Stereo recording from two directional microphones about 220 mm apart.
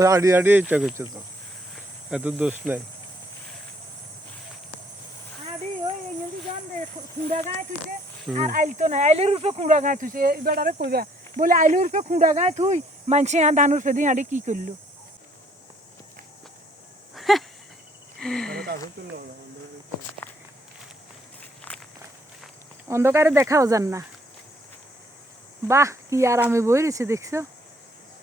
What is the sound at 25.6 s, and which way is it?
Speech, 15° right (ahead or behind).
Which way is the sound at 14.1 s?
35° right (ahead or behind).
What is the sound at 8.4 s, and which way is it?
Speech, 35° right (ahead or behind).